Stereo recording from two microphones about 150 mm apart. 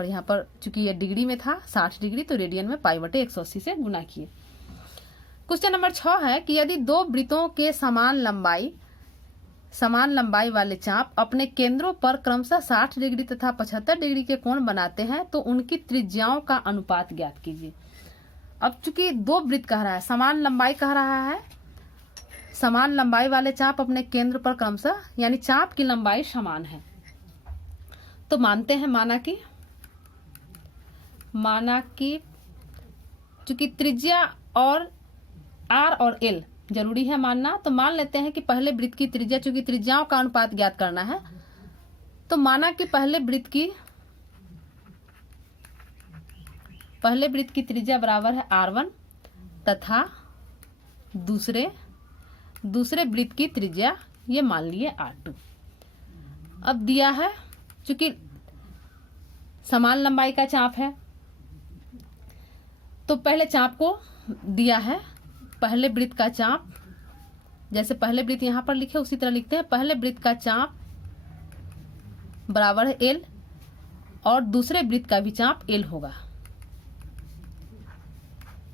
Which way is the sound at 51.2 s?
40° left (ahead or behind).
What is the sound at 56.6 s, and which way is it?
Speech, 35° left (ahead or behind).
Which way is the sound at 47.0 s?
30° left (ahead or behind).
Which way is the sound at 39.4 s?
30° left (ahead or behind).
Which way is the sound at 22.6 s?
20° left (ahead or behind).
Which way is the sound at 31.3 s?
40° left (ahead or behind).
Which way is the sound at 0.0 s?
25° left (ahead or behind).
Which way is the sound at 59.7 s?
35° left (ahead or behind).